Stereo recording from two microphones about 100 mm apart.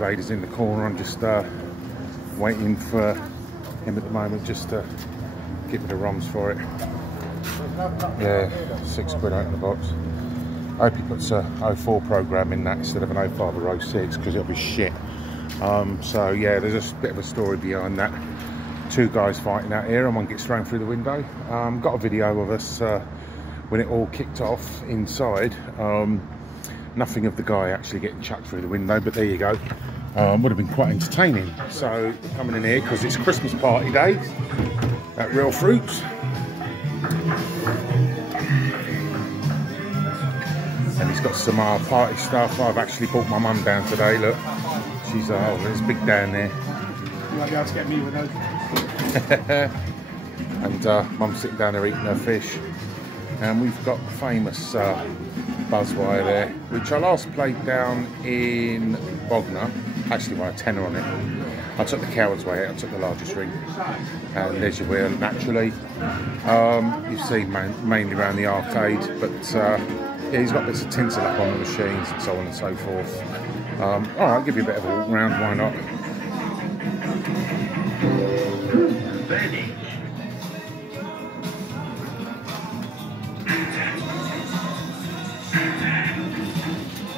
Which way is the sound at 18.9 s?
20° left (ahead or behind).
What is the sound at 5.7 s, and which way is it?
Speech, 15° left (ahead or behind).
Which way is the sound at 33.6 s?
25° left (ahead or behind).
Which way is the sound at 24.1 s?
15° left (ahead or behind).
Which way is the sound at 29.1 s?
25° left (ahead or behind).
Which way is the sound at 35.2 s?
30° left (ahead or behind).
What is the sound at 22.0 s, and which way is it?
Speech, 20° left (ahead or behind).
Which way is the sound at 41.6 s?
30° left (ahead or behind).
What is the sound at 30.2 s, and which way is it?
Speech, 65° left (ahead or behind).